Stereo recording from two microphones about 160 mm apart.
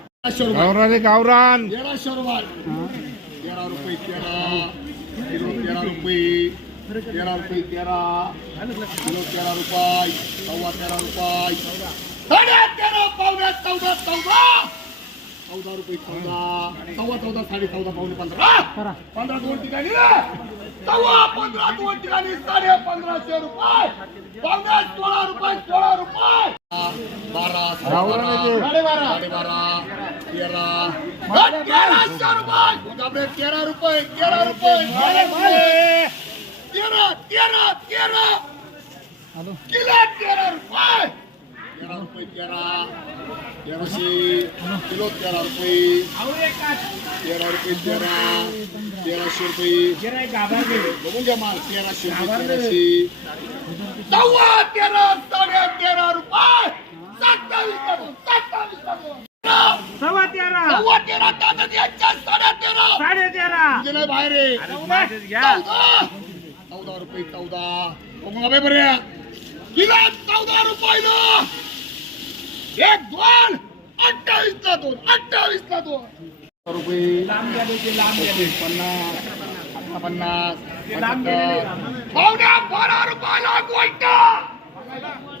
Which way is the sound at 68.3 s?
90° right.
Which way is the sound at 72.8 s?
90° right.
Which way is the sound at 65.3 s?
5° right (ahead or behind).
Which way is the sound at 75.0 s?
35° right (ahead or behind).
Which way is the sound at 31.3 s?
30° right (ahead or behind).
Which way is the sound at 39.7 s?
55° right (ahead or behind).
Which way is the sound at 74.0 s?
75° right (ahead or behind).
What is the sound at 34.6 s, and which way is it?
Speech, 45° right (ahead or behind).